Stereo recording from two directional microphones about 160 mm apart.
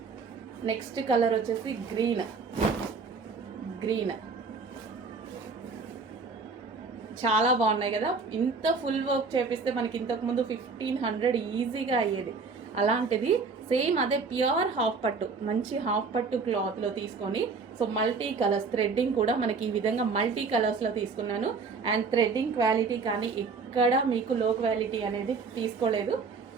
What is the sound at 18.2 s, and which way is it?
A woman's voice, 40° right (ahead or behind).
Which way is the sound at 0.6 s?
35° right (ahead or behind).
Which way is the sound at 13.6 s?
40° right (ahead or behind).